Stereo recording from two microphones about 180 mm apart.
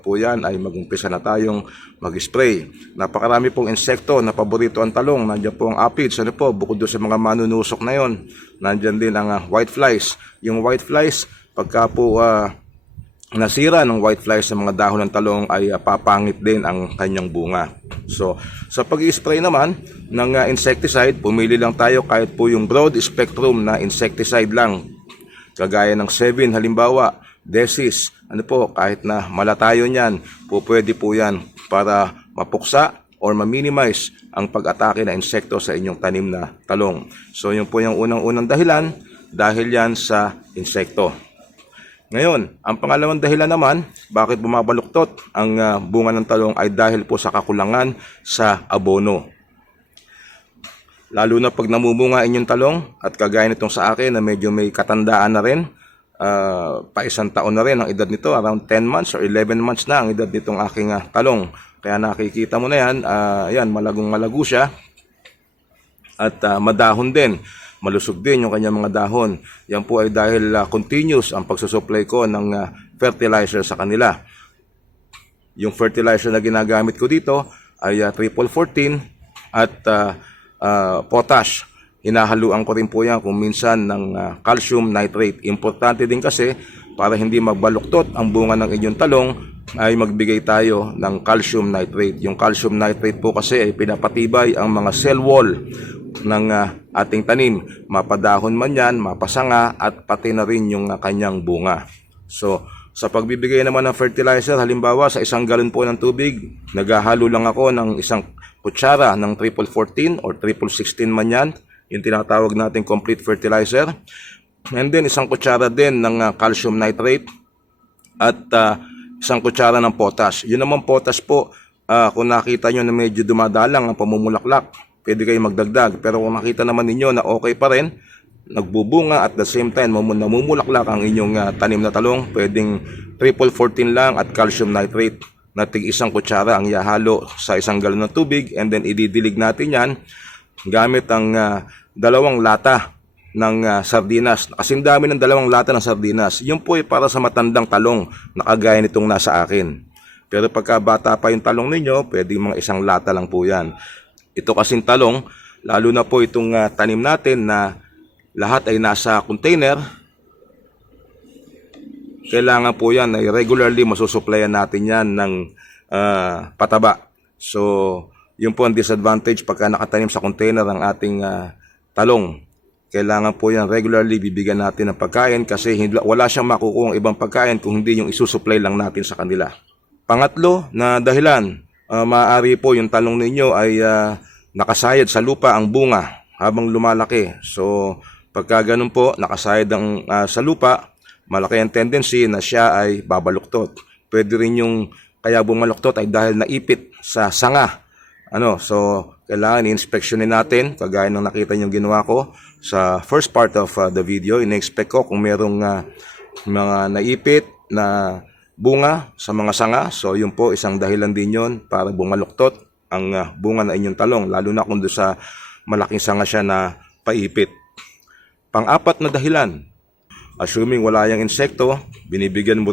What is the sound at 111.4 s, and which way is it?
A man's voice, 10° left (ahead or behind).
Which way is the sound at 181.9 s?
15° left (ahead or behind).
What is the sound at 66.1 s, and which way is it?
Speech, 15° left (ahead or behind).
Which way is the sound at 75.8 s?
10° left (ahead or behind).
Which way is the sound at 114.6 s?
15° left (ahead or behind).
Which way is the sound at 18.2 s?
10° left (ahead or behind).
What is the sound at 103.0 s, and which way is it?
Speech, 5° left (ahead or behind).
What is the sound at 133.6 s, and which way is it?
Speech, 5° left (ahead or behind).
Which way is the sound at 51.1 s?
10° left (ahead or behind).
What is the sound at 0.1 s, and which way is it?
A man's voice, 5° left (ahead or behind).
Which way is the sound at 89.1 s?
10° left (ahead or behind).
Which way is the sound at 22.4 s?
10° left (ahead or behind).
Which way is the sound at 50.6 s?
15° left (ahead or behind).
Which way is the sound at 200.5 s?
Centre (ahead or behind).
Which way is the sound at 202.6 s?
5° right (ahead or behind).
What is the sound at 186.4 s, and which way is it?
Speech, 15° left (ahead or behind).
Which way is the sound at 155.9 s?
10° left (ahead or behind).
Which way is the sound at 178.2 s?
10° left (ahead or behind).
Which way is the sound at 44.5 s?
5° left (ahead or behind).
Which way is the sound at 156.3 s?
5° right (ahead or behind).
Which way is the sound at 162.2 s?
10° left (ahead or behind).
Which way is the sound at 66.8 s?
10° left (ahead or behind).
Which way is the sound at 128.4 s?
15° left (ahead or behind).